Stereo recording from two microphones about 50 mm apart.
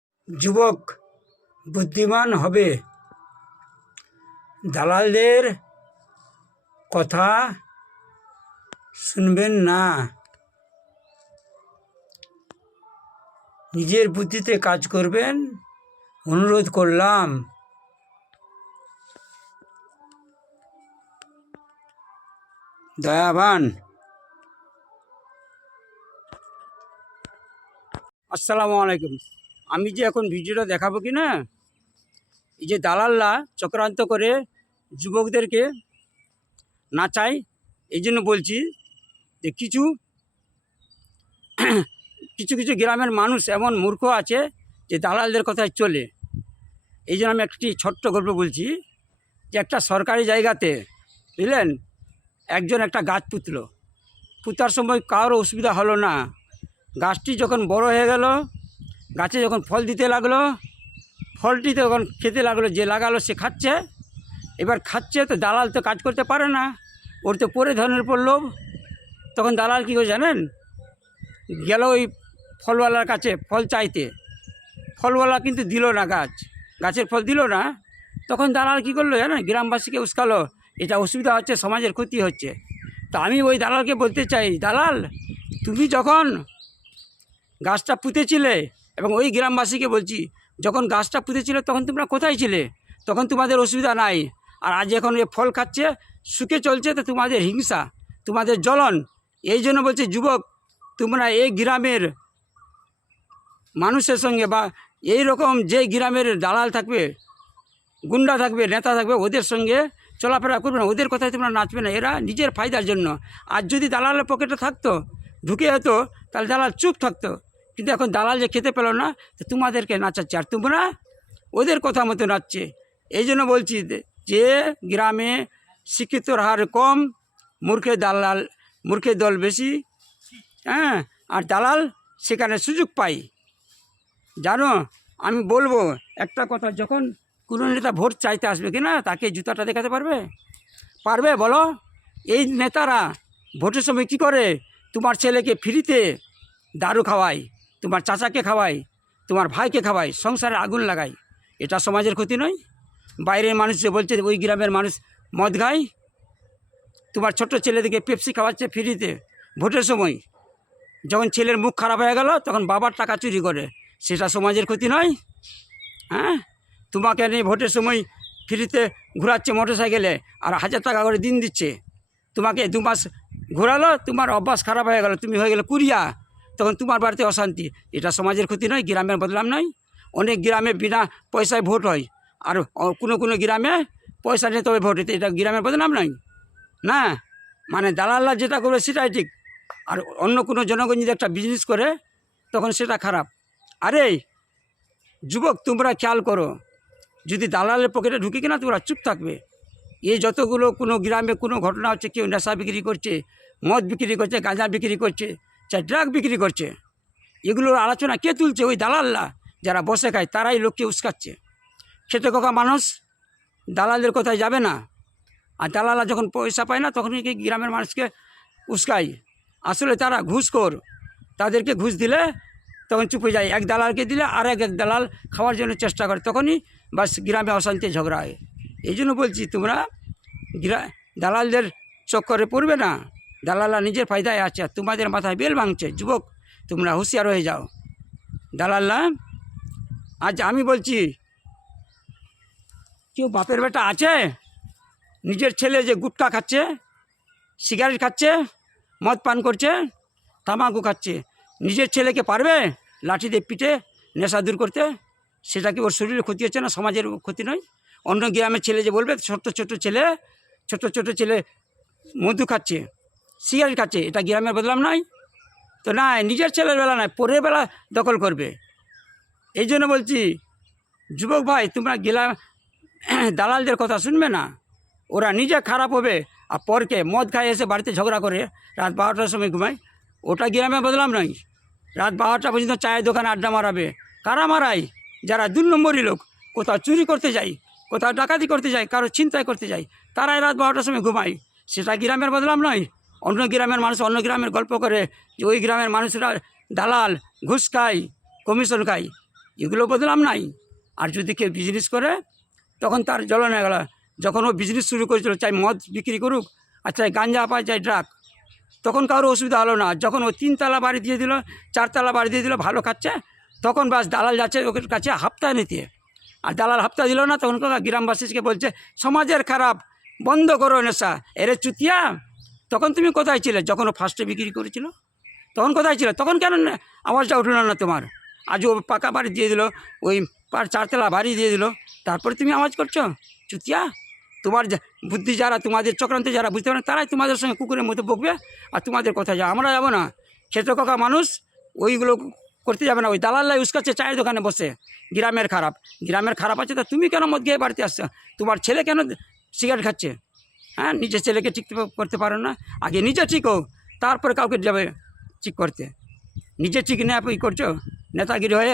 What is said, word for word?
যুবক বুদ্ধিমান হবে। দালালদের কথা শুনবেন না, নিজের বুদ্ধিতে কাজ করবেন, অনুরোধ করলাম। দয়াবান। আসসালামু আলাইকুম। আমি যে এখন ভিডিওটা দেখাবো কি না, এই যে দালালরা চক্রান্ত করে যুবকদেরকে নাচায়, এই জন্য বলছি যে কিছু কিছু কিছু গ্রামের মানুষ এমন মূর্খ আছে যে দালালদের কথায় চলে। এই জন্য আমি একটি ছোট্ট গল্প বলছি যে একটা সরকারি জায়গাতে বুঝলেন একজন একটা গাছ পুঁতল। পুঁতার সময় কারোর অসুবিধা হলো না। গাছটি যখন বড় হয়ে গেল, গাছে যখন ফল দিতে লাগলো, ফলটি তখন খেতে লাগলো, যে লাগালো সে খাচ্ছে। এবার খাচ্ছে তো দালাল তো কাজ করতে পারে না, ওর তো পরে ধরনের পড়লো। তখন দালাল কী করে জানেন, গেল ওই ফলওয়ালার কাছে ফল চাইতে। ফলওয়ালা কিন্তু দিল না, গাছ গাছের ফল দিল না। তখন দালাল কী করলো জানেন, গ্রামবাসীকে উস্কালো, এটা অসুবিধা হচ্ছে, সমাজের ক্ষতি হচ্ছে। তা আমি ওই দালালকে বলতে চাই, দালাল তুমি যখন গাছটা পুঁতেছিলে, এবং ওই গ্রামবাসীকে বলছি যখন গাছটা পুঁতেছিলে তখন তোমরা কোথায় ছিলে? তখন তোমাদের অসুবিধা নাই। আর আজ এখন এ ফল খাচ্ছে, সুখে চলছে, তো তোমাদের হিংসা, তোমাদের জ্বলন। এই জন্য বলছি যুবক, তোমরা এই গ্রামের মানুষের সঙ্গে বা এই রকম যে গ্রামের দালাল থাকবে, গুন্ডা থাকবে, নেতা থাকবে, ওদের সঙ্গে চলাফেরা করবে না, ওদের কথায় তোমরা নাচবে না। এরা নিজের ফায়দার জন্য। আর যদি দালালের পকেটে থাকতো, ঢুকে হতো, তাহলে দালাল চুপ থাকতো। কিন্তু এখন দালাল যে খেতে পেল না, তো তোমাদেরকে নাচাচ্ছে, আর তোমরা ওদের কথা মতো নাচছে। এই জন্য বলছি যে গ্রামে শিক্ষিতর হার কম, মূর্খের দালাল মূর্খের দল বেশি। হ্যাঁ, আর দালাল সেখানে সুযোগ পাই। জানো, আমি বলবো একটা কথা, যখন কোনো নেতা ভোট চাইতে আসবে কিনা, তাকে জুতাটা দেখাতে পারবে পারবে বলো? এই নেতারা ভোটের সময় কি করে, তোমার ছেলেকে ফ্রিতে দারু খাওয়ায়, তোমার চাচাকে খাওয়ায়, তোমার ভাইকে খাওয়ায়, সংসারে আগুন লাগায়। এটা সমাজের ক্ষতি নয়? বাইরের মানুষ যে বলছে ওই গ্রামের মানুষ মদ খায়, তোমার ছোট্ট ছেলেদেরকে পেপসি খাওয়াচ্ছে ফ্রিতে ভোটের সময়। যখন ছেলের মুখ খারাপ হয়ে গেল, তখন বাবার টাকা চুরি করে। সেটা সমাজের ক্ষতি নয়? হ্যাঁ, তোমাকে নিয়ে ভোটের সময় ফ্রিতে ঘোরাচ্ছে মোটর সাইকেলে, আর হাজার টাকা করে দিন দিচ্ছে। তোমাকে দু মাস ঘোরালো, তোমার অভ্যাস খারাপ হয়ে গেল, তুমি হয়ে গেলে কুরিয়া, তখন তোমার বাড়িতে অশান্তি। এটা সমাজের ক্ষতি নয়? গ্রামের বদলাম নয়? অনেক গ্রামে বিনা পয়সায় ভোট হয়, আর কোনো কোনো গ্রামে পয়সা নিয়ে তবে ভোট হতে, এটা গ্রামের বদলাম নয়? না, মানে দালালরা যেটা করবে সেটাই ঠিক, আর অন্য কোনো জনগণ যদি একটা বিজনেস করে তখন সেটা খারাপ। আরে যুবক তোমরা খেয়াল করো, যদি দালালের পকেটে ঢুকে কিনা তোমরা চুপ থাকবে। এই যতগুলো কোনো গ্রামে কোনো ঘটনা হচ্ছে, কেউ নেশা বিক্রি করছে, মদ বিক্রি করছে, গাঁজা বিক্রি করছে, চাই ড্রাগ বিক্রি করছে, এগুলোর আলোচনা কে তুলছে? ওই দালালরা যারা বসে খায়, তারাই লোককে উস্কাচ্ছে। খেতে খোকা মানুষ দালালদের কথায় যাবে না, আর দালালরা যখন পয়সা পায় না তখনই কি গ্রামের মানুষকে উস্কায়। আসলে তারা ঘুষখোর, তাদেরকে ঘুষ দিলে তখন চুপে যায়, এক দালালকে দিলে আর এক এক দালাল খাওয়ার জন্য চেষ্টা করে, তখনই বাস গ্রামে অশান্তি ঝগড়া হয়। এই জন্য বলছি তোমরা গ্রা দালালদের চক্করে পড়বে না, দালালরা নিজের ফায়দায় আছে, আর তোমাদের মাথায় বেল ভাঙছে। যুবক তোমরা হুঁশিয়ার হয়ে যাও। দালালরা আজ আমি বলছি, কেউ বাপের বেটা আছে নিজের ছেলে যে গুটকা খাচ্ছে, সিগারেট খাচ্ছে, মদ পান করছে, তামাকু খাচ্ছে, নিজের ছেলেকে পারবে লাঠি দিয়ে পিঠে নেশা দূর করতে? সেটা কি ওর শরীরে ক্ষতি হচ্ছে না, সমাজের ক্ষতি নয়? অন্য গ্রামের ছেলে যে বলবে ছোট ছোট ছেলে ছোট ছোট ছেলে মধু খাচ্ছে, সিগারেট খাচ্ছে, এটা গ্রামের বদলাম নয় তো? না, নিজের ছেলের বেলা নয়, পরের বেলা দখল করবে। এই জন্য বলছি যুবক ভাই, তোমরা গেলা দালালদের কথা শুনবে না। ওরা নিজে খারাপ হবে, আর পরকে মদ খায় এসে বাড়িতে ঝগড়া করে রাত বারোটার সময় ঘুমায়, ওটা গ্রামে বদলাম নয়। রাত বারোটা পর্যন্ত চায়ের দোকানে আড্ডা মারাবে। কারা মারায়? যারা দুই নম্বরই লোক, কোথাও চুরি করতে যায়, কোথাও ডাকাতি করতে যায়, কারো ছিনতাই করতে যায়, তারাই রাত বারোটার সময় ঘুমায়। সেটা গ্রামের বদলাম নয়। অন্য গ্রামের মানুষ অন্য গ্রামের গল্প করে যে ওই গ্রামের মানুষরা দালাল, ঘুষ খায়, কমিশন খায়, এগুলো বদলাম নাই। আর যদি কেউ বিজনেস করে তখন তার জ্বলন হয়ে গেল। যখন ও বিজনেস শুরু করেছিল, চাই মদ বিক্রি করুক আর চাই গাঞ্জা পায়, চাই ড্রাগ, তখন কারো অসুবিধা হলো না। যখন ও তিনতলা বাড়ি দিয়ে দিল, চারতলা বাড়ি দিয়ে দিল, ভালো খাচ্ছে, তখন বাস দালাল যাচ্ছে ওর কাছে হাপ্তা নিতে। আর দালাল হাপ্তা দিল না, তখন গ্রামবাসীকে বলছে সমাজের খারাপ, বন্ধ করো নেশা, এরে চুতিয়া। তখন তুমি কোথায় ছিলে? যখন ও ফার্স্টে বিক্রি করেছিল তখন কোথায় ছিল? তখন কেন আওয়াজটা উঠল না তোমার? আজ ও পাকা বাড়ি দিয়ে দিল, ওই চারতলা বাড়ি দিয়ে দিল, তারপরে তুমি আওয়াজ করছো চুতিয়া? তোমার বুদ্ধি যারা, তোমাদের চক্রান্তে যারা বুঝতে পারে, তারাই তোমাদের সঙ্গে কুকুরের মতো বকবে, আর তোমাদের কথা যা আমরা যাবো না। খেতে খোকা মানুষ ওইগুলো করতে যাবে না। ওই দালাল্লাই উস্কাচ্ছে চায়ের দোকানে বসে, গ্রামের খারাপ। গ্রামের খারাপ আছে, তা তুমি কেন মদ খেয়ে বাড়িতে আসছো? তোমার ছেলে কেন সিগারেট খাচ্ছে? হ্যাঁ, নিজের ছেলেকে ঠিক করতে পারো না? আগে নিজে ঠিক হোক, তারপরে কাউকে যাবে ঠিক করতে। নিজে ঠিক না করছো নেতাগিরি হয়ে।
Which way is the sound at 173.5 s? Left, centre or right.
Right.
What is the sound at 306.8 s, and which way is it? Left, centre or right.
Speech, right.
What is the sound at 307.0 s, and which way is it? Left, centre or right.
A man's voice, centre.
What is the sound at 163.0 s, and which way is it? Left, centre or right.
Speech, centre.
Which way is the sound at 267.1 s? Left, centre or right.
Right.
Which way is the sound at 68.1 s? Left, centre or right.
Centre.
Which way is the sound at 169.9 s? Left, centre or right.
Centre.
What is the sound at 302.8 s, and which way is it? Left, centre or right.
A man's voice, right.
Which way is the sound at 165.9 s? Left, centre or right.
Centre.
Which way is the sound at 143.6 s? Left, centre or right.
Right.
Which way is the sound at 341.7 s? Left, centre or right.
Centre.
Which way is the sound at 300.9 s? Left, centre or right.
Right.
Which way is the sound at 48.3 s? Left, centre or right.
Right.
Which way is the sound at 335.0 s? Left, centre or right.
Centre.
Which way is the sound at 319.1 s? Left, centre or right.
Centre.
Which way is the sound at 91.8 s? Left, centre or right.
Right.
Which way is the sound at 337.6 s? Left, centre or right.
Right.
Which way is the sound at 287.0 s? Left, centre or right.
Centre.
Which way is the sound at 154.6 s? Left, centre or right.
Centre.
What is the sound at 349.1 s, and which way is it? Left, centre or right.
Speech, centre.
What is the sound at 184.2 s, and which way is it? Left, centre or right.
Speech, right.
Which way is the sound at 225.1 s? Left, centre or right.
Right.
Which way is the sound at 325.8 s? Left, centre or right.
Centre.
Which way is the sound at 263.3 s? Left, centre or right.
Centre.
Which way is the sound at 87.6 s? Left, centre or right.
Centre.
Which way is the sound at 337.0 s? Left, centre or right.
Centre.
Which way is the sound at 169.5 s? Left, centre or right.
Right.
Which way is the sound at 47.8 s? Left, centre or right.
Centre.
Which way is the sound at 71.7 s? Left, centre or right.
Right.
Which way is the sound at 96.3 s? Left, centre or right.
Centre.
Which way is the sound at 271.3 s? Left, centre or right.
Centre.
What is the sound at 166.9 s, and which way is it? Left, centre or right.
Speech, right.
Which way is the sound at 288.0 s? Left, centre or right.
Centre.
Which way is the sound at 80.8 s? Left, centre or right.
Right.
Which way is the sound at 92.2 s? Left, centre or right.
Centre.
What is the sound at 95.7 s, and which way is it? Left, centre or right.
Speech, centre.